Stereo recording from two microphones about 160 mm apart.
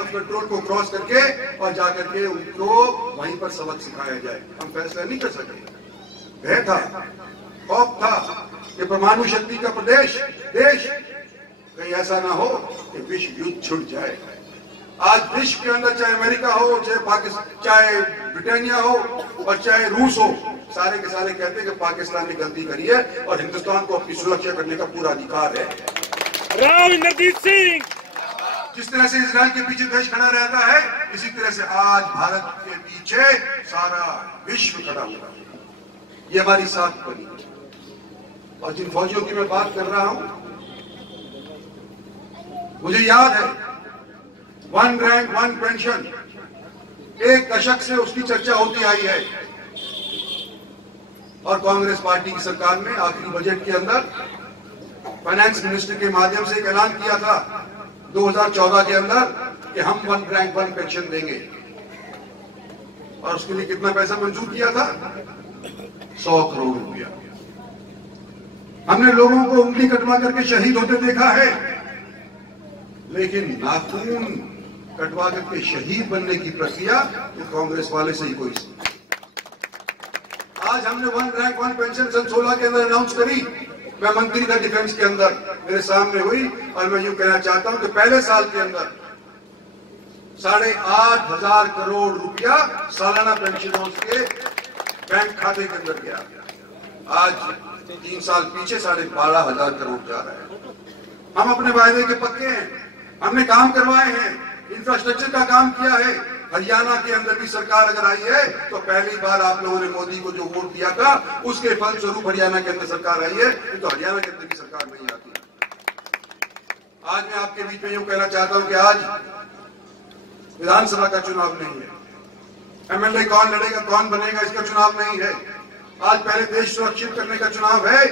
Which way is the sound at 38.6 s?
15° right (ahead or behind).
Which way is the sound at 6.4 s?
20° right (ahead or behind).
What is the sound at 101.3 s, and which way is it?
A man's voice, 15° right (ahead or behind).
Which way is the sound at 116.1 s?
65° left (ahead or behind).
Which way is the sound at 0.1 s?
15° right (ahead or behind).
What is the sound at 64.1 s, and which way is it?
A man's voice, 15° right (ahead or behind).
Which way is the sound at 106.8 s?
15° right (ahead or behind).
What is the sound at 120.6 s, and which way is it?
A man's voice, 15° right (ahead or behind).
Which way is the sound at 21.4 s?
15° right (ahead or behind).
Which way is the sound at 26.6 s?
55° left (ahead or behind).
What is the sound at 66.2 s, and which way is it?
A man's voice, 15° right (ahead or behind).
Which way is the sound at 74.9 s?
20° right (ahead or behind).